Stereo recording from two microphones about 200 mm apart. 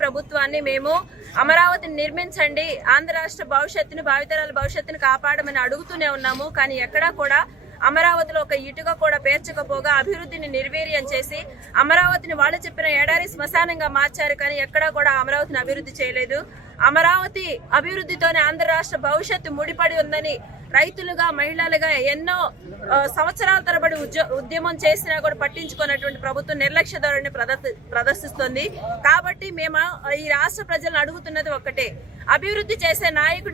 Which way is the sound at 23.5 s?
5° right (ahead or behind).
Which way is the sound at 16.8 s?
Centre (ahead or behind).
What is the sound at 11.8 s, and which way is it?
A woman's voice, centre (ahead or behind).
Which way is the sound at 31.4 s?
5° right (ahead or behind).